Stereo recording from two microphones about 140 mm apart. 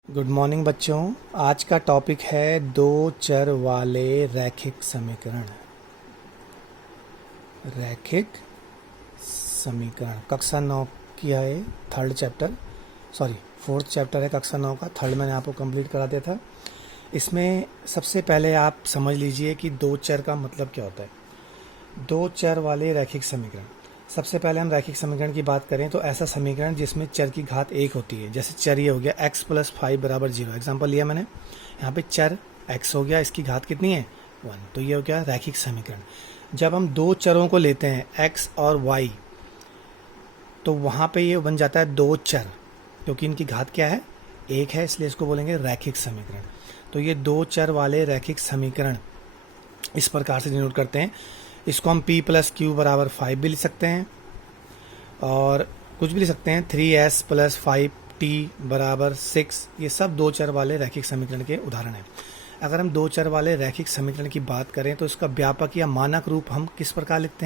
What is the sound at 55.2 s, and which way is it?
Speech, 50° right (ahead or behind).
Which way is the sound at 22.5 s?
40° right (ahead or behind).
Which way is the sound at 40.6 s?
50° right (ahead or behind).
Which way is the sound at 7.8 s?
40° right (ahead or behind).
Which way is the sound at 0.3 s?
30° right (ahead or behind).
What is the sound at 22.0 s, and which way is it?
Speech, 40° right (ahead or behind).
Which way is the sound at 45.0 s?
45° right (ahead or behind).